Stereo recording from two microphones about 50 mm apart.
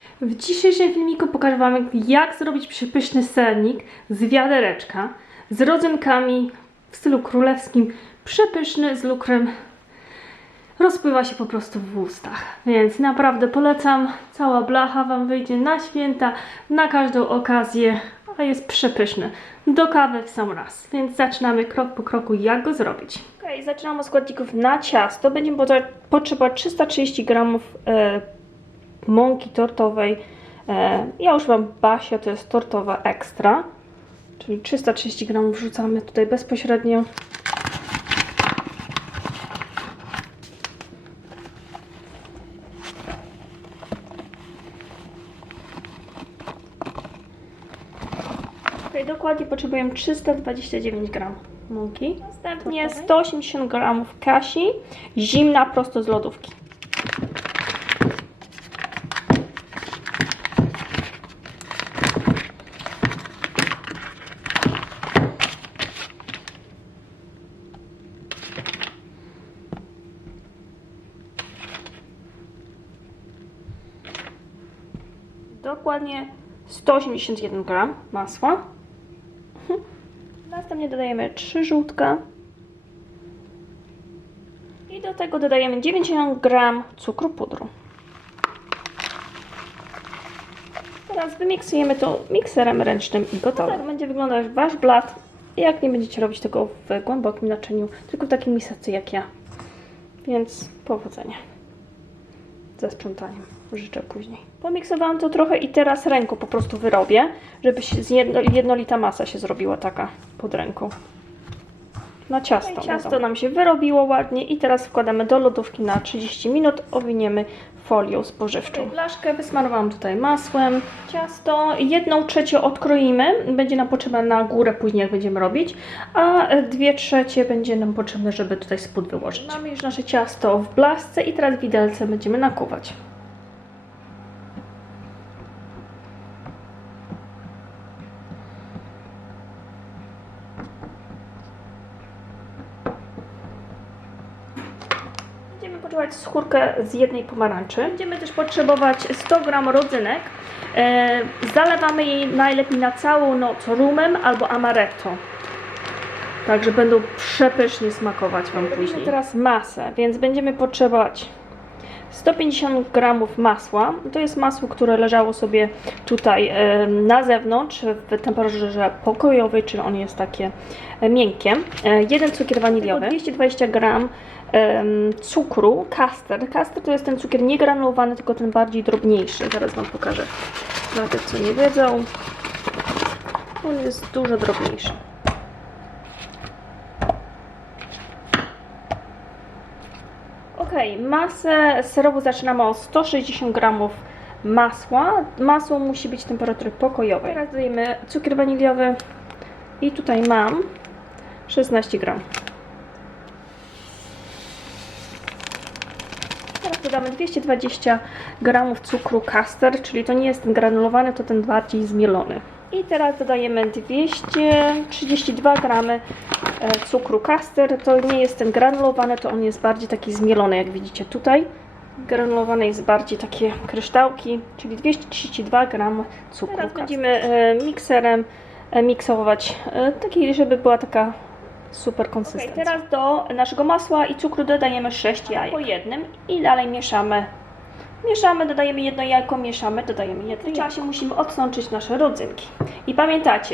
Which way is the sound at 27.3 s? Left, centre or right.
Centre.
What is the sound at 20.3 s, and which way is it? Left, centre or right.
A woman's voice, left.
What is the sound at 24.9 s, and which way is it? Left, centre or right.
Speech, centre.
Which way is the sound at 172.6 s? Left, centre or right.
Left.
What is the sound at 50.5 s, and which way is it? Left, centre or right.
A woman's voice, left.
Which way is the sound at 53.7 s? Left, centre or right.
Centre.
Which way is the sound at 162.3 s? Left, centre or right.
Centre.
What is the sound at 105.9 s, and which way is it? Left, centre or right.
Speech, left.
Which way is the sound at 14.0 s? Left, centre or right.
Centre.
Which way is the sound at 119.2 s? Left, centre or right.
Left.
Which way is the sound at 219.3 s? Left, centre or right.
Centre.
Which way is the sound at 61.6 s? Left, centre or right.
Right.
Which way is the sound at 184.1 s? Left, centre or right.
Left.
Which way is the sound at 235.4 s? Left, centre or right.
Centre.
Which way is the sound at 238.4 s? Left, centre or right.
Centre.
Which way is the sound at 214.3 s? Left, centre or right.
Right.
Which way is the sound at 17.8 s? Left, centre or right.
Centre.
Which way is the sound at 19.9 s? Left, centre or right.
Centre.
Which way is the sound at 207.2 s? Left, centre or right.
Centre.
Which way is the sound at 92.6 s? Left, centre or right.
Centre.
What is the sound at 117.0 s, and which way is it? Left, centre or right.
A woman's voice, centre.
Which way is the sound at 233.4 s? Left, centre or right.
Left.